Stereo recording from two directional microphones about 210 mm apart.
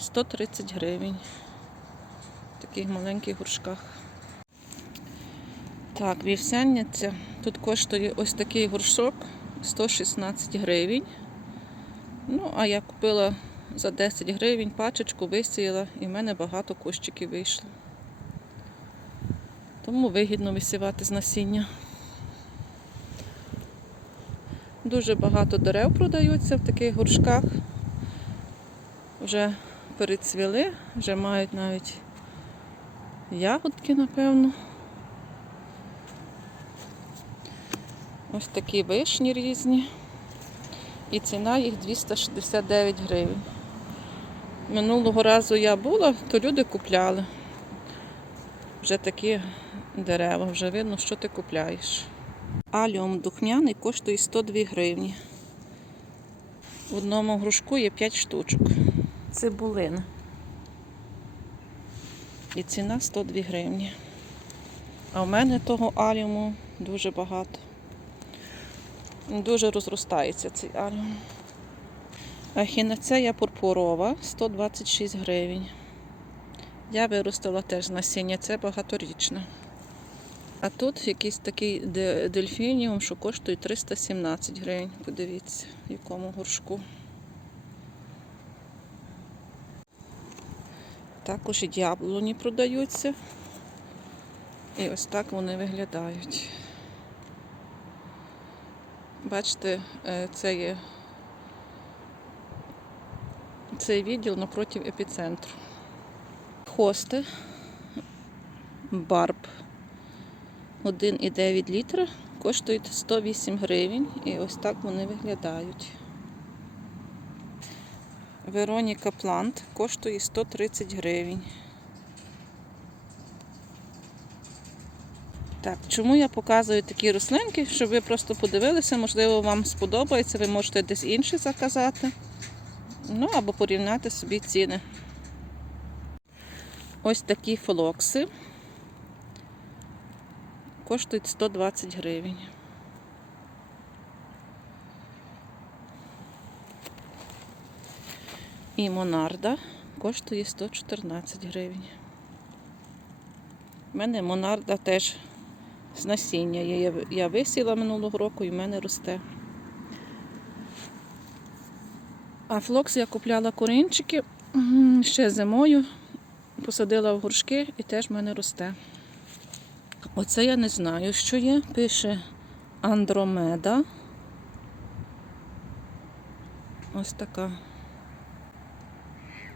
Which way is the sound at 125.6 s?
Centre (ahead or behind).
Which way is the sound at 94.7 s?
Centre (ahead or behind).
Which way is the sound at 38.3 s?
Centre (ahead or behind).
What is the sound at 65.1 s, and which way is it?
Speech, 5° right (ahead or behind).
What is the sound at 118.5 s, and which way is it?
Speech, centre (ahead or behind).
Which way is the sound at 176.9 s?
5° left (ahead or behind).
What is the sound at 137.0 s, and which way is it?
Speech, 5° right (ahead or behind).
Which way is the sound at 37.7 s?
15° right (ahead or behind).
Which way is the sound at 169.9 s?
Centre (ahead or behind).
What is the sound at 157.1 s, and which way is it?
Speech, centre (ahead or behind).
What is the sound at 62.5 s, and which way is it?
Speech, centre (ahead or behind).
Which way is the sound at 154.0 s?
5° right (ahead or behind).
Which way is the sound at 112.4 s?
Centre (ahead or behind).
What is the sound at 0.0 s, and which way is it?
Speech, centre (ahead or behind).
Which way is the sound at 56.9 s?
Centre (ahead or behind).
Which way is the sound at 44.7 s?
5° right (ahead or behind).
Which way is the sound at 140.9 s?
5° right (ahead or behind).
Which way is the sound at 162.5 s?
10° right (ahead or behind).